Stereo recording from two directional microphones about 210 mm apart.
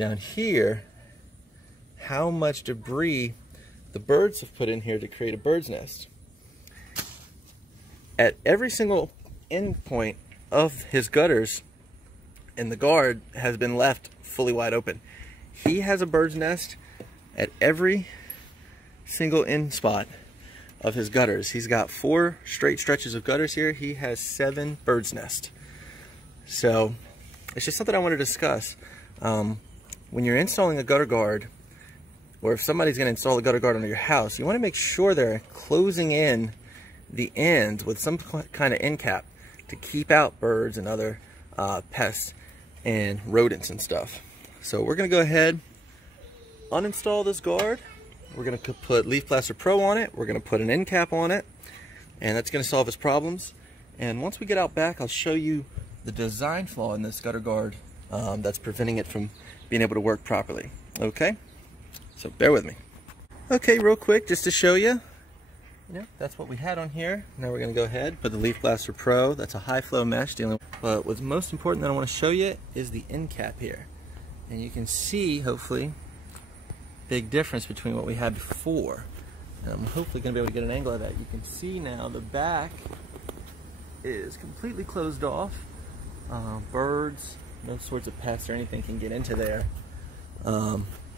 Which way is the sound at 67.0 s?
10° left (ahead or behind).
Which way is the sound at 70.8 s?
5° right (ahead or behind).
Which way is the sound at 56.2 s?
5° right (ahead or behind).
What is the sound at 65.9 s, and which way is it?
Speech, 5° right (ahead or behind).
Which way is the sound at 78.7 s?
45° right (ahead or behind).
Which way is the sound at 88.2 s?
35° right (ahead or behind).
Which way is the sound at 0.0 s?
20° left (ahead or behind).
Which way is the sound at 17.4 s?
15° left (ahead or behind).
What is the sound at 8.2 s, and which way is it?
Speech, 10° left (ahead or behind).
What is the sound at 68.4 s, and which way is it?
Speech, 15° left (ahead or behind).